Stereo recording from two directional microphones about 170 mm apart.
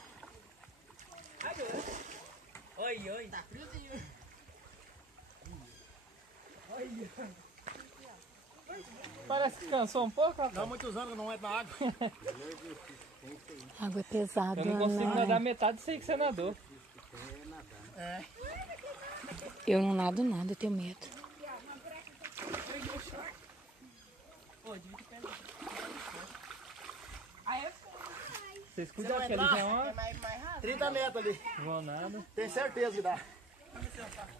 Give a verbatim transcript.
Aduh. Oh iya, tak berarti. Oh iya. Parece que cansou um pouco, rapaz. Dá muitos anos que não entra na água. Água é pesada. Eu não consigo não, nadar é. metade disso aí que você nadou. É. Eu não nado nada, eu tenho medo. Vocês cuidam que ali já é uma... trinta metros ali. Não vou nada. Tem certeza que dá.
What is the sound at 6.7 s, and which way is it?
Speech, 55° right (ahead or behind).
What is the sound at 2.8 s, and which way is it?
Speech, 55° right (ahead or behind).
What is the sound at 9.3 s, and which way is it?
Speech, 25° right (ahead or behind).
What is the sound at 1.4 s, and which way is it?
Splash, 50° right (ahead or behind).